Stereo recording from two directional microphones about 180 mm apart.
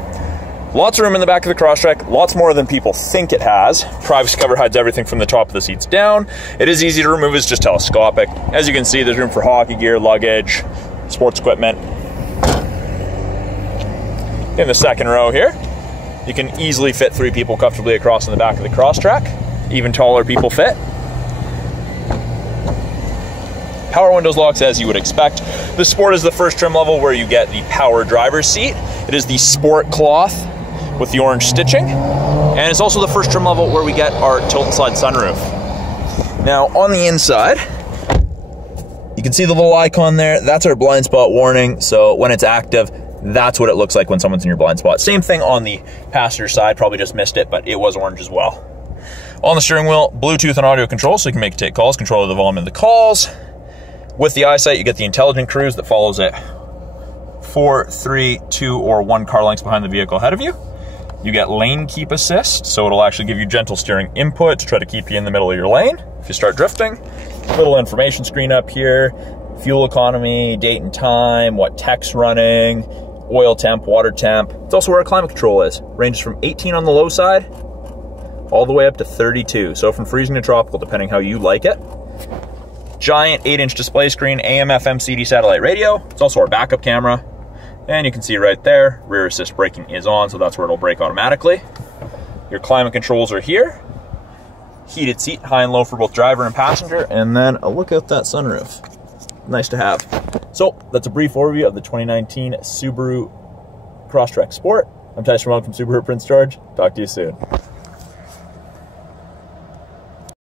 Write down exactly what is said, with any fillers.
Lots of room in the back of the Crosstrek, lots more than people think it has. Privacy cover hides everything from the top of the seats down. It is easy to remove, it's just telescopic. As you can see, there's room for hockey gear, luggage, sports equipment. In the second row here, you can easily fit three people comfortably across in the back of the Crosstrek. Even taller people fit. Power windows locks as you would expect. The Sport is the first trim level where you get the power driver's seat. It is the Sport cloth with the orange stitching. And it's also the first trim level where we get our tilt and slide sunroof. Now on the inside, you can see the little icon there. That's our blind spot warning. So when it's active, that's what it looks like when someone's in your blind spot. Same thing on the passenger side, probably just missed it, but it was orange as well. On the steering wheel, Bluetooth and audio control, so you can make take calls, control the volume of the calls. With the EyeSight, you get the intelligent cruise that follows it four, three, two, or one car lengths behind the vehicle ahead of you. You get lane keep assist, so it'll actually give you gentle steering input to try to keep you in the middle of your lane if you start drifting. Little information screen up here, fuel economy, date and time, what tech's running, oil temp, water temp. It's also where our climate control is. Ranges from eighteen on the low side, all the way up to thirty-two. So from freezing to tropical, depending how you like it. Giant eight inch display screen, A M F M C D satellite radio. It's also our backup camera. And you can see right there, rear assist braking is on, so that's where it'll brake automatically. Your climate controls are here. Heated seat, high and low for both driver and passenger. And then a look at that sunroof. Nice to have. So that's a brief overview of the twenty nineteen Subaru Crosstrek Sport. I'm Tyson Ramon from Subaru Prince George. Talk to you soon.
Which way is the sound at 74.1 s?
20° left (ahead or behind).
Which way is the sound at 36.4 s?
15° left (ahead or behind).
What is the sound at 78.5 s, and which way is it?
Speech, 20° left (ahead or behind).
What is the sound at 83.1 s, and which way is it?
Speech, 20° left (ahead or behind).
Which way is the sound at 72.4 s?
25° left (ahead or behind).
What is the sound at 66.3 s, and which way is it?
Speech, 5° right (ahead or behind).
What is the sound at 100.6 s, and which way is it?
Speech, 20° left (ahead or behind).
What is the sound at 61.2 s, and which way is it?
Speech, 10° right (ahead or behind).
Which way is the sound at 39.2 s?
50° left (ahead or behind).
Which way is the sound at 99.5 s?
10° right (ahead or behind).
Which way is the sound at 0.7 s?
10° left (ahead or behind).